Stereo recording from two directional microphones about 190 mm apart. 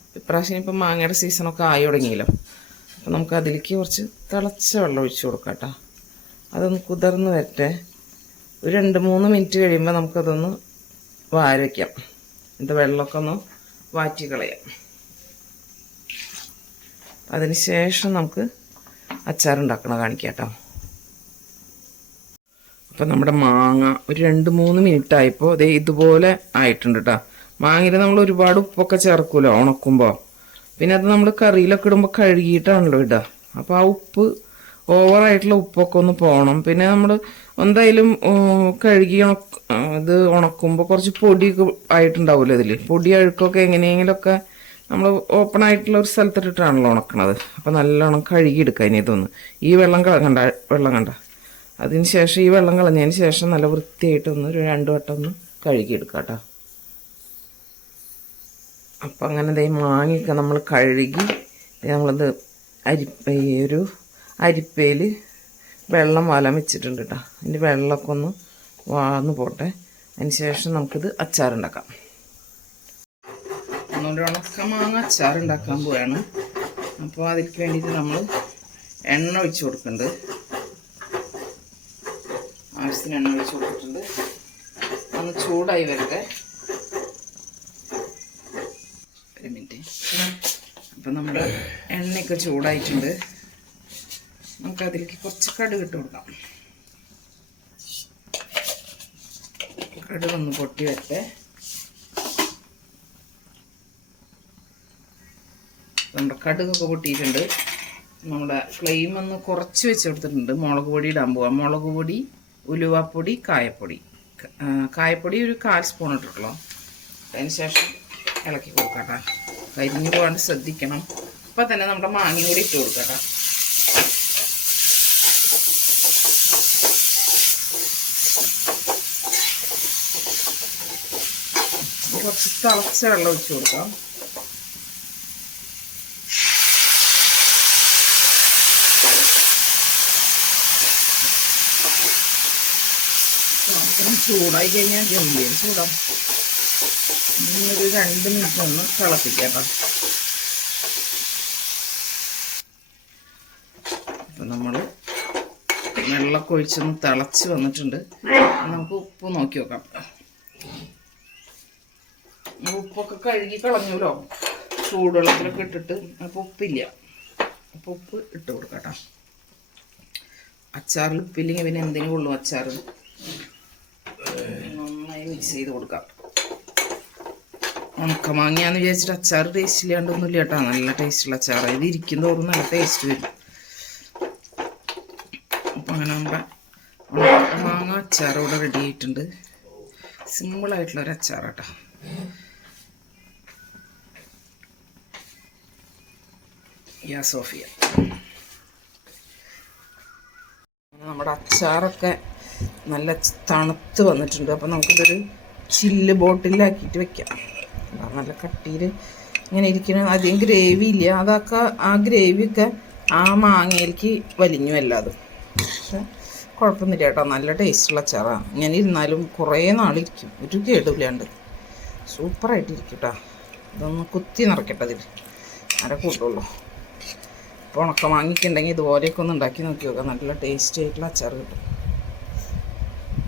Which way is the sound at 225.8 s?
25° left (ahead or behind).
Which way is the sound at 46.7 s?
60° right (ahead or behind).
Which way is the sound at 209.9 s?
25° left (ahead or behind).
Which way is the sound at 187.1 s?
55° left (ahead or behind).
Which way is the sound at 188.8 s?
55° left (ahead or behind).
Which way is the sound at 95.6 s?
55° left (ahead or behind).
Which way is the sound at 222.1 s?
30° left (ahead or behind).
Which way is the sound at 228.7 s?
30° left (ahead or behind).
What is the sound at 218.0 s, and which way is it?
Speech, 30° left (ahead or behind).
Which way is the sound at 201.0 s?
25° left (ahead or behind).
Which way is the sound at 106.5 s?
55° left (ahead or behind).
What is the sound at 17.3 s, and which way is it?
Speech, 10° left (ahead or behind).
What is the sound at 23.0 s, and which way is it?
A man's voice, 55° right (ahead or behind).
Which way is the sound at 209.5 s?
25° left (ahead or behind).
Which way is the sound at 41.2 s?
50° right (ahead or behind).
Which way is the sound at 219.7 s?
30° left (ahead or behind).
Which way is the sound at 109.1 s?
50° left (ahead or behind).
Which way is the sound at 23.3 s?
60° right (ahead or behind).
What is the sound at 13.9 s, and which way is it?
Speech, 10° left (ahead or behind).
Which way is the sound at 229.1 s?
30° left (ahead or behind).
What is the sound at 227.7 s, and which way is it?
Speech, 15° left (ahead or behind).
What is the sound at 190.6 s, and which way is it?
Speech, 50° left (ahead or behind).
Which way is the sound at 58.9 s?
5° right (ahead or behind).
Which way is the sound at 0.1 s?
30° left (ahead or behind).